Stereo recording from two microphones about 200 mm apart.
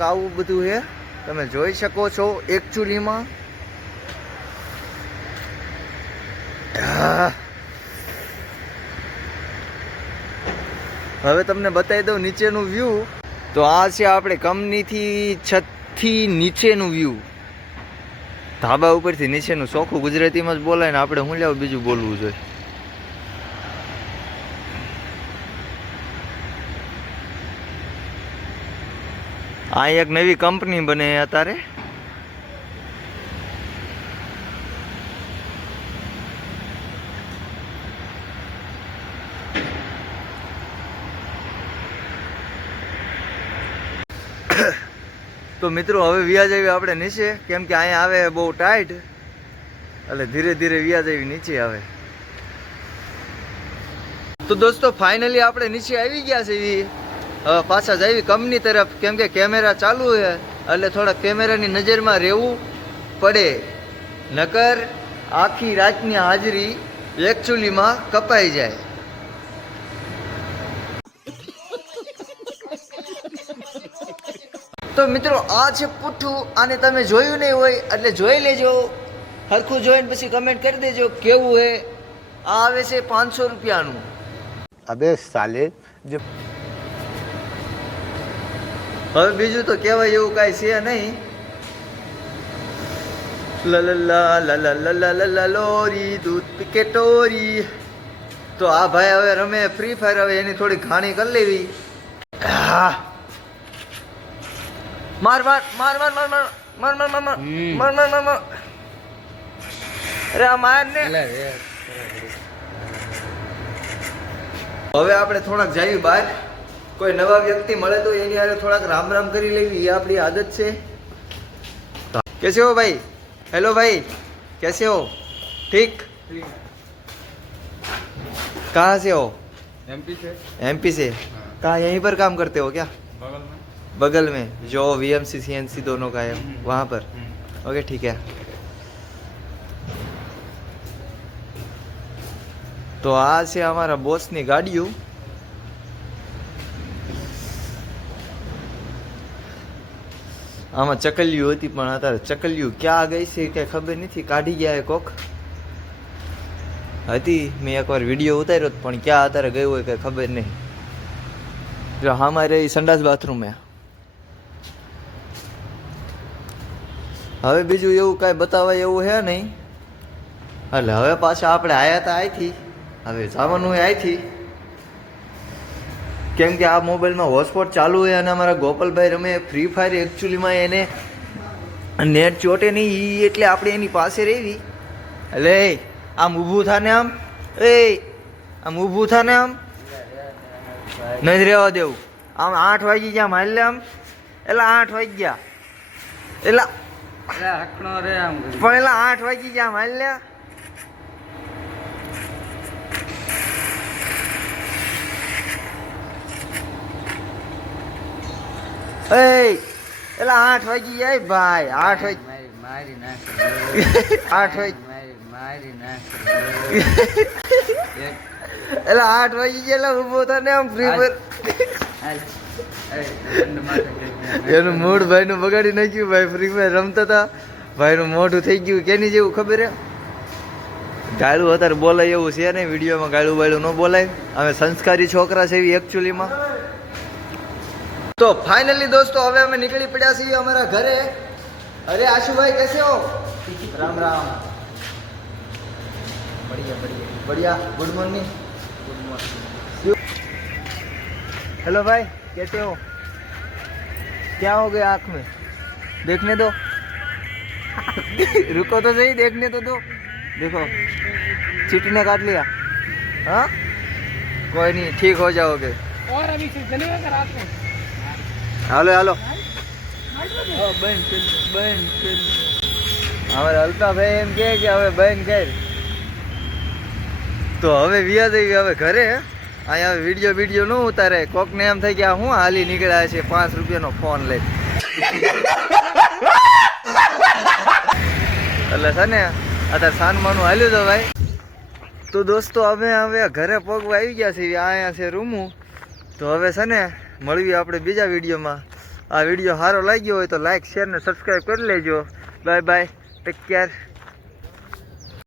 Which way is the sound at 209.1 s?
10° right (ahead or behind).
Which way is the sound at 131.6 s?
10° right (ahead or behind).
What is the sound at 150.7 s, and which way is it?
Speech, 5° left (ahead or behind).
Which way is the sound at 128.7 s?
Centre (ahead or behind).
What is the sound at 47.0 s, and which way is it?
Speech, 5° right (ahead or behind).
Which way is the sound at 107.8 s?
10° left (ahead or behind).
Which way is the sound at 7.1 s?
15° right (ahead or behind).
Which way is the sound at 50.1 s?
10° right (ahead or behind).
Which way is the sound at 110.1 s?
Centre (ahead or behind).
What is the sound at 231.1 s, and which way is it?
Speech, 5° left (ahead or behind).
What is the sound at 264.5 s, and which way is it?
Speech, centre (ahead or behind).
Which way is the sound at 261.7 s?
25° left (ahead or behind).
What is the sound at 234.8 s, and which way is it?
A man's voice, 10° left (ahead or behind).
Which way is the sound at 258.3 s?
30° left (ahead or behind).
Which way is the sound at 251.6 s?
15° left (ahead or behind).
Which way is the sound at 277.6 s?
Centre (ahead or behind).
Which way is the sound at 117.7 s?
5° right (ahead or behind).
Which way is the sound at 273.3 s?
Centre (ahead or behind).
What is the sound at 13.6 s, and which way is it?
Speech, centre (ahead or behind).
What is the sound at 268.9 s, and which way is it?
Speech, 5° right (ahead or behind).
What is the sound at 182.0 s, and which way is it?
Speech, 5° left (ahead or behind).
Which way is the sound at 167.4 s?
15° left (ahead or behind).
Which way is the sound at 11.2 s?
15° right (ahead or behind).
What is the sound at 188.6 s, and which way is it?
A man's voice, centre (ahead or behind).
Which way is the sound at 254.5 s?
20° left (ahead or behind).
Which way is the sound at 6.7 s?
15° right (ahead or behind).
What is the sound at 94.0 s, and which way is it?
A man's voice, centre (ahead or behind).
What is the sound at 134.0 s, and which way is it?
Speech, centre (ahead or behind).